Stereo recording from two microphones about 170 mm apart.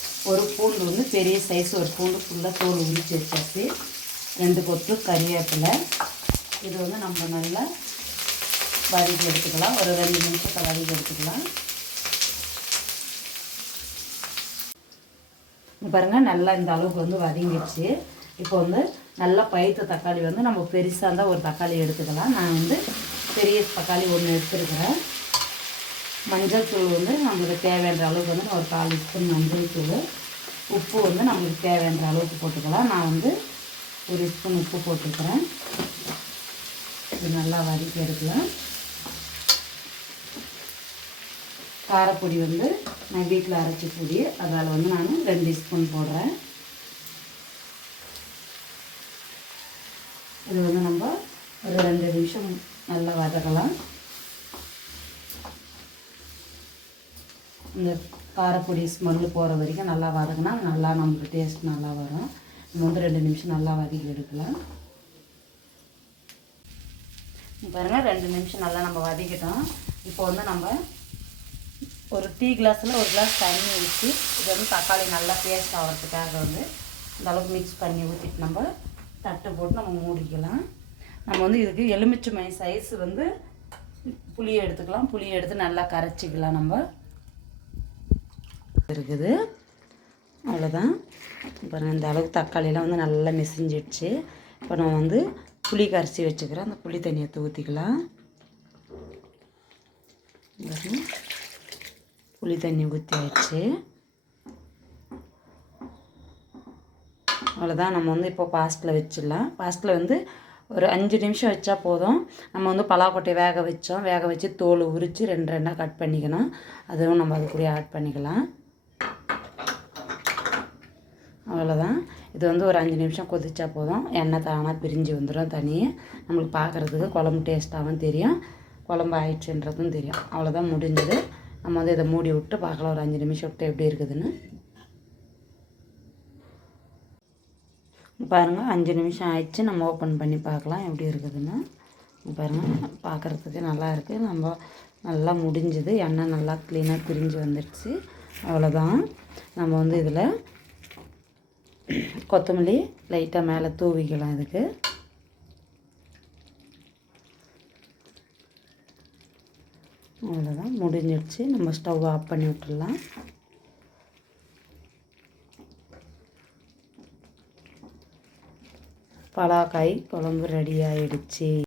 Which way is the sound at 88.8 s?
Centre (ahead or behind).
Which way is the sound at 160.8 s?
5° right (ahead or behind).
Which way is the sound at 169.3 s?
Centre (ahead or behind).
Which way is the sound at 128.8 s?
Centre (ahead or behind).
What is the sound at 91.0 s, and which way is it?
Speech, 15° right (ahead or behind).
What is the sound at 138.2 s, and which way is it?
A woman's voice, 5° left (ahead or behind).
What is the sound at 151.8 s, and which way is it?
A woman's voice, 10° right (ahead or behind).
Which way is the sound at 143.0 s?
Centre (ahead or behind).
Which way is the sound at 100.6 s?
5° right (ahead or behind).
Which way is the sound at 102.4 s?
Centre (ahead or behind).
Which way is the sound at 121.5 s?
5° right (ahead or behind).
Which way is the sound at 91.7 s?
Centre (ahead or behind).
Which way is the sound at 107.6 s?
5° right (ahead or behind).